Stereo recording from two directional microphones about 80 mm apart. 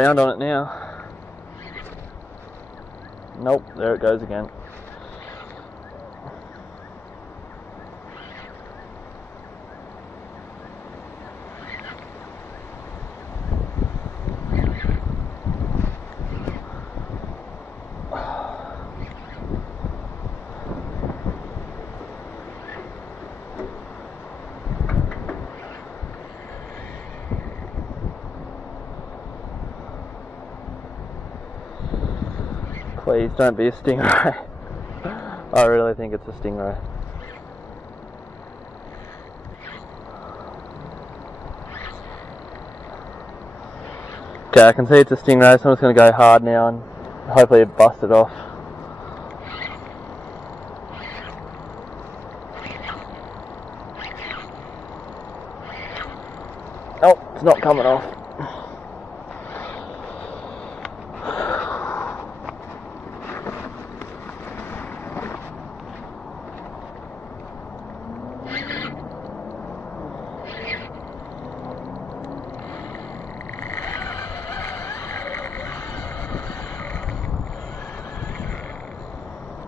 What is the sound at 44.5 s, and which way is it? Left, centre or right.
Speech, left.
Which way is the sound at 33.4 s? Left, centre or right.
Centre.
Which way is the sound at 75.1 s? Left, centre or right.
Left.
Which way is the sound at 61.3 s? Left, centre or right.
Centre.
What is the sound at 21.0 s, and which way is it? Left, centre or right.
Thunder, left.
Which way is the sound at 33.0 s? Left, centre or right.
Centre.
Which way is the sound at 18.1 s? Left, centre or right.
Centre.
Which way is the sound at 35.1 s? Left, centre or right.
Left.